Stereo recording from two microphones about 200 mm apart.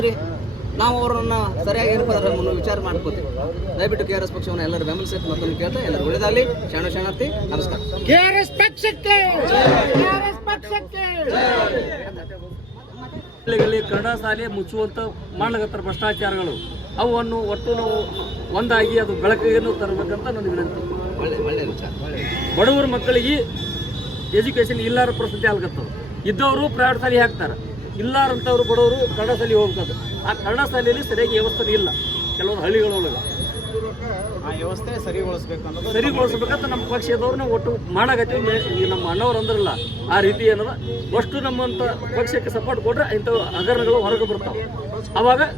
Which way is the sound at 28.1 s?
Centre (ahead or behind).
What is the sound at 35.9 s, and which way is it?
Speech, centre (ahead or behind).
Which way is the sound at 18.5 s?
Centre (ahead or behind).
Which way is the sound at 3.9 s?
25° right (ahead or behind).